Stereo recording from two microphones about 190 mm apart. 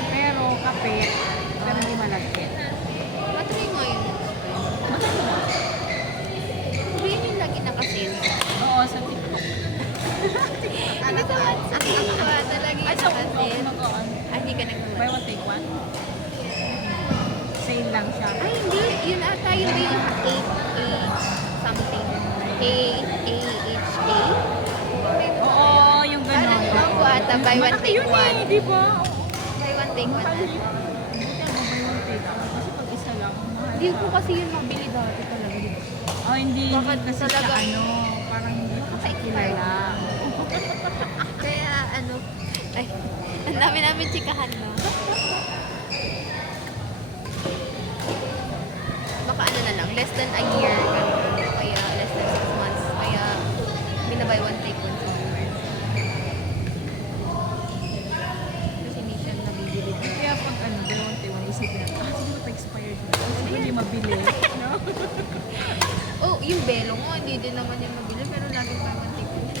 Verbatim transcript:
Pero kape, pero hindi malagkit. Matry mo yun. Matry mo. Sabihin yung lagi nakasin. Oo, sa TikTok. Ano ka ba? Sa TikTok ata lagi nakasin. Ay, hindi ka nagmamahal. Buy one, take one? Sale lang siya. Ay, hindi. Yun ata yun ba yung eight A something. A, A, H, A? Oo, yung gano'n. Ano po ata, buy one, take one. Di ba? Buy one, take one. Buy one, take one. Kasi pag isa lang. Hindi po kasi yun mabili dati talaga. Oh, hindi. Kasi siya ano, parang hindi ko sa kilala. Kaya ano, ay, ang dami namin chikahan, no? Baka ano na lang, less than a year, kaya less than six months, kaya binabay one take one somewhere. Kasi hindi siya nabibili. Kaya pag ano, buy one take one, isipin natin, ah, siguro pa-expired na. Kasi hindi mabili, no? Oh, yung belo mo, hindi din naman yung mabili, pero lagi buy one take one.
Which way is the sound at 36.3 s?
65° right (ahead or behind).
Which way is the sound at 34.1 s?
50° right (ahead or behind).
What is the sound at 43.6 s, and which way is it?
Speech, 35° right (ahead or behind).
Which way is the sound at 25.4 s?
65° right (ahead or behind).